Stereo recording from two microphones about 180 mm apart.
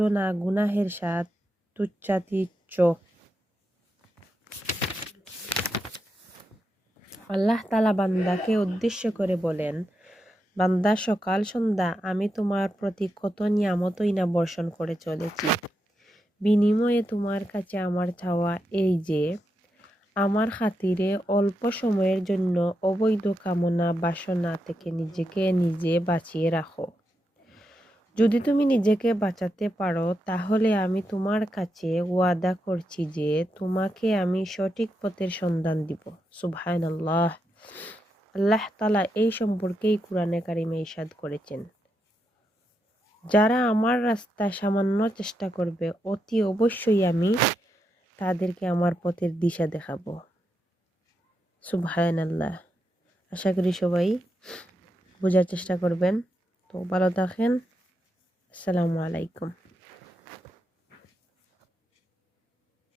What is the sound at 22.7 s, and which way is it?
Speech, 25° left (ahead or behind).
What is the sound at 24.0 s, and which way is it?
Speech, 10° left (ahead or behind).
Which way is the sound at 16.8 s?
10° left (ahead or behind).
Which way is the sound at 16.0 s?
5° left (ahead or behind).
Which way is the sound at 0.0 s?
10° right (ahead or behind).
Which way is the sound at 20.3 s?
10° left (ahead or behind).